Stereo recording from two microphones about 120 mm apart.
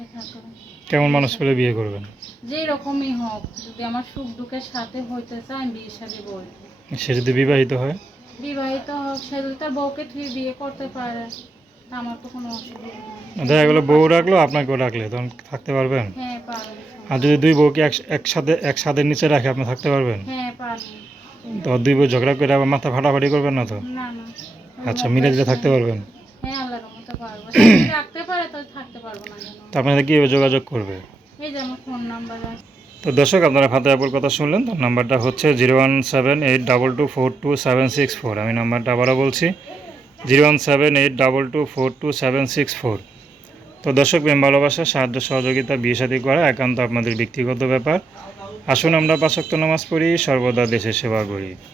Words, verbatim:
কেমন মানুষ পেলে বিয়ে করবেন? যে রকমই হোক, যদি আমার সুখ দুঃখের সাথে হইতে চায় আমি বিয়ে শাদী বলবো। সে যদি বিবাহিত হয়? বিবাহিত হোক, সে যদি তার বউকে ঠিক বিয়ে করতে পারে আমার তো কোনো অসুবিধা নেই। দেখা গেলো বউ রাখলো, আপনাকেও রাখলে তখন থাকতে পারবেন? হ্যাঁ পারবেন। আর যদি দুই বউকে একসাথে এক ছাদের নিচে রাখে আপনি থাকতে পারবেন? হ্যাঁ পারবেন। তো দুই বউ ঝগড়া করে আবার মাথা ফাটাফাটি করবেন না তো? না না। আচ্ছা, মিলে যেতে থাকতে পারবেন? হ্যাঁ আল্লাহর রহমতে পারবো। যদি রাখতে পারে তাহলে থাকতে পারবো না কেন? তো আপনারা কিভাবে যোগাযোগ করবে? এই যে আমার ফোন নাম্বার আছে। তো দর্শক, আপনারা ফাতেহ আপুর কথা শুনলেন। তার নাম্বারটা হচ্ছে zero one seven eight double two four two seven six four. আমি নাম্বারটা আবারও বলছি, zero one seven eight double two four two seven six four. তো দর্শক, প্রেম ভালোবাসা, সাহায্য সহযোগিতা, বিয়ে শাদী করা একান্ত আপনাদের ব্যক্তিগত ব্যাপার। আসুন আমরা পাঁচ ওয়াক্ত নামাজ পড়ি, সর্বদা দেশের সেবা করি।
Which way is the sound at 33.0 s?
Centre (ahead or behind).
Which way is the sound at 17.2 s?
Centre (ahead or behind).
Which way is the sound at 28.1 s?
40° left (ahead or behind).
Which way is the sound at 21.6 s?
5° left (ahead or behind).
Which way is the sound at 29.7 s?
5° left (ahead or behind).